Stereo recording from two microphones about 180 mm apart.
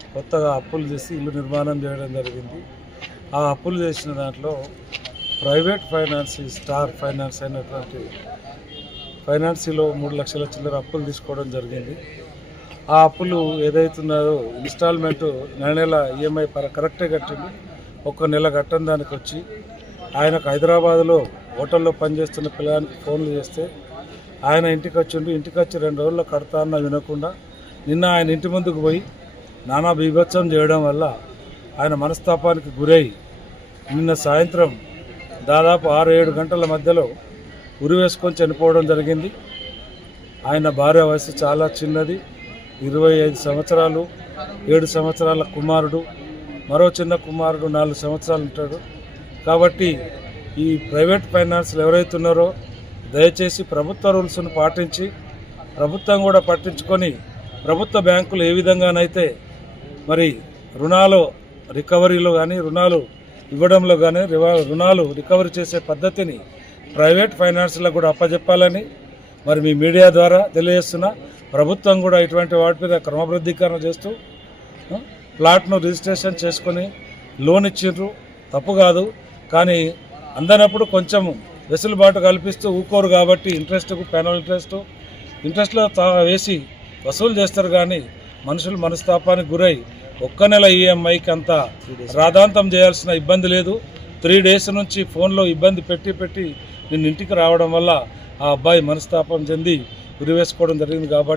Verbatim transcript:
కొత్తగా అప్పులు చేసి ఇల్లు నిర్మాణం చేయడం జరిగింది. ఆ అప్పులు చేసిన దాంట్లో ప్రైవేట్ ఫైనాన్స్ స్టార్ ఫైనాన్స్ అయినటువంటి ఫైనాన్సీలో మూడు లక్షల చిల్లర అప్పులు తీసుకోవడం జరిగింది. ఆ అప్పులు ఏదైతున్నాయో ఇన్స్టాల్మెంటు నెల నెల ఈఎంఐ పర కరెక్టే కట్టింది. ఒక్క నెల కట్టని దానికి వచ్చి ఆయనకు హైదరాబాద్లో హోటల్లో పనిచేస్తున్న పిల్లగానికి ఫోన్లు చేస్తే ఆయన ఇంటికి వచ్చిండు. ఇంటికి వచ్చి రెండు రోజుల్లో కడతా అన్న వినకుండా నిన్న ఆయన ఇంటి ముందుకు పోయి నానా బీభత్సం చేయడం వల్ల ఆయన మనస్తాపానికి గురై నిన్న సాయంత్రం దాదాపు ఆరు ఏడు గంటల మధ్యలో ఉరి వేసుకొని చనిపోవడం జరిగింది. ఆయన భార్య వయసు చాలా చిన్నది, ఇరవై ఐదు సంవత్సరాలు, ఏడు సంవత్సరాల కుమారుడు, మరో చిన్న కుమారుడు నాలుగు సంవత్సరాలు ఉంటాడు. కాబట్టి ఈ ప్రైవేట్ ఫైనాన్స్లు ఎవరైతే ఉన్నారో దయచేసి ప్రభుత్వ రూల్స్ను పాటించి ప్రభుత్వం కూడా పట్టించుకొని ప్రభుత్వ బ్యాంకులు ఏ విధంగానైతే మరి రుణాలు రికవరీలో కానీ రుణాలు ఇవ్వడంలో కానీ రుణాలు రికవరీ చేసే పద్ధతిని ప్రైవేట్ ఫైనాన్స్లకు కూడా అప్పచెప్పాలని మరి మీ మీడియా ద్వారా తెలియజేస్తున్నా. ప్రభుత్వం కూడా ఇటువంటి వాటి మీద క్రమబద్ధీకరణ చేస్తూ ప్లాట్ను రిజిస్ట్రేషన్ చేసుకొని లోన్ ఇచ్చిండ్రు, తప్పు కాదు. కానీ అందనప్పుడు కొంచెం వెసులుబాటు కల్పిస్తూ ఊకోరు కాబట్టి ఇంట్రెస్ట్కు పెనల్ ఇంట్రెస్ట్ ఇంట్రెస్ట్లో వేసి వసూలు చేస్తారు. కానీ మనుషులు మనస్తాపానికి గురై ఒక్క నెల ఈఎంఐకి అంతా రాదాంతం చేయాల్సిన ఇబ్బంది లేదు. త్రీ డేస్ నుంచి ఫోన్లో ఇబ్బంది పెట్టి పెట్టి నిన్న ఇంటికి రావడం వల్ల ఆ అబ్బాయి మనస్తాపం చెంది ఉరివేసుకోవడం జరిగింది. కాబట్టి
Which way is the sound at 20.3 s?
10° left (ahead or behind).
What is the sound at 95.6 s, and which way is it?
Speech, 25° left (ahead or behind).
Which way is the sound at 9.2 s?
5° left (ahead or behind).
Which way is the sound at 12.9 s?
5° left (ahead or behind).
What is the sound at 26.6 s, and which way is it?
A man's voice, 25° left (ahead or behind).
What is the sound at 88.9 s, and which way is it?
A man's voice, 30° left (ahead or behind).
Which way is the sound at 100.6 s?
15° left (ahead or behind).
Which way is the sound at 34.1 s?
30° left (ahead or behind).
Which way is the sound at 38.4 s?
15° left (ahead or behind).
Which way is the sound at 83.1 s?
40° left (ahead or behind).